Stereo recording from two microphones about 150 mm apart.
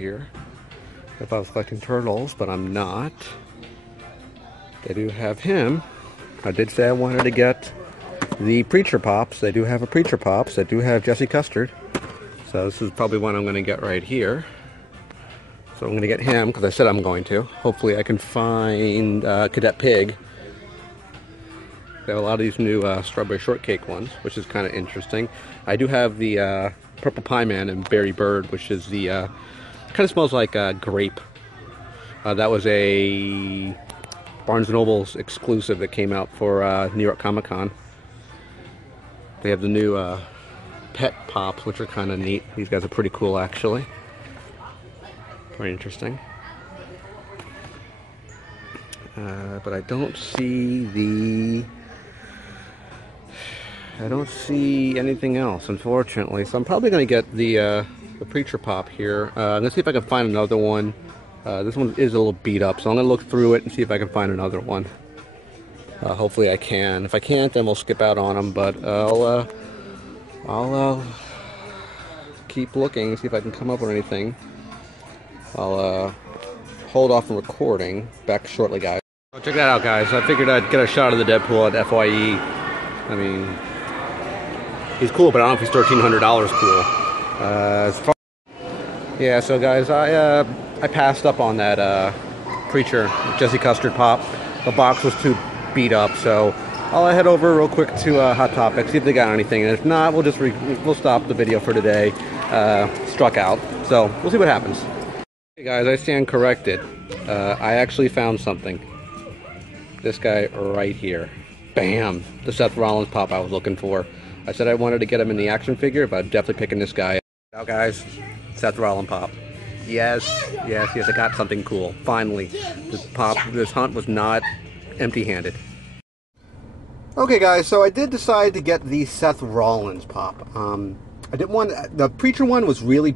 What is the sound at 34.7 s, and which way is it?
Speech, 5° left (ahead or behind).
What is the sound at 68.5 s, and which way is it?
Speech, centre (ahead or behind).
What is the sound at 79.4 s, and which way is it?
Speech, 5° left (ahead or behind).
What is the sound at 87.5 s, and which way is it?
Speech, 20° left (ahead or behind).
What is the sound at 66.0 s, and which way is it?
Speech, 45° right (ahead or behind).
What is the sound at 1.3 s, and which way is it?
Speech, 15° left (ahead or behind).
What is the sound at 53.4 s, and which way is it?
Speech, 5° left (ahead or behind).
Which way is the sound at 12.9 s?
5° left (ahead or behind).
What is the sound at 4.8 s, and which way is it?
Speech, 5° left (ahead or behind).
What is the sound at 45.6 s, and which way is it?
Speech, centre (ahead or behind).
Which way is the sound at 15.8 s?
15° left (ahead or behind).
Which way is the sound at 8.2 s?
25° left (ahead or behind).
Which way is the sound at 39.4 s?
10° left (ahead or behind).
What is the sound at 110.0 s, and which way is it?
Speech, centre (ahead or behind).